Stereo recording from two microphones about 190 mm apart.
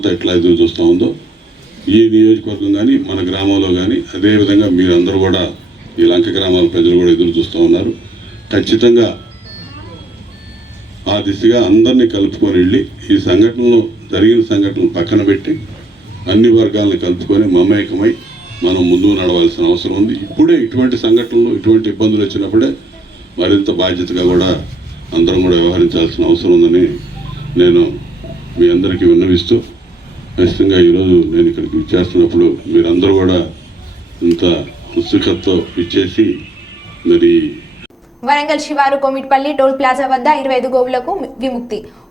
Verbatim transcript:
ఎట్లా ఎదురు చూస్తూ ఉందో ఈ నియోజకవర్గం కానీ మన గ్రామంలో కానీ అదేవిధంగా మీరందరూ కూడా ఈ లంక గ్రామాల ప్రజలు కూడా ఎదురు చూస్తూ ఉన్నారు. ఖచ్చితంగా ఆ దిశగా అందరినీ కలుపుకొని వెళ్ళి ఈ సంఘటనలో జరిగిన సంఘటనలు పక్కన పెట్టి అన్ని వర్గాలను కలుపుకొని మమేకమై మనం ముందుకు నడవాల్సిన అవసరం ఉంది. ఇప్పుడే ఇటువంటి సంఘటనలు ఇటువంటి ఇబ్బందులు వచ్చినప్పుడే మరింత బాధ్యతగా కూడా అందరం కూడా వ్యవహరించాల్సిన అవసరం ఉందని నేను మీ అందరికీ విన్నవిస్తూ, ఖచ్చితంగా ఈరోజు నేను ఇక్కడికి ఇచ్చేస్తున్నప్పుడు మీరందరూ కూడా ఇంత ఉత్సుకతతో ఇచ్చేసి మరి వరంగల్ శివారు కోమిట్పల్లి టోల్ ప్లాజా వద్ద ఇరవై ఐదు గోవులకు విముక్తి.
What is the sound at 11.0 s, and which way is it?
A man's voice, 65° right (ahead or behind).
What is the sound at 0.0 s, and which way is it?
A man's voice, 65° right (ahead or behind).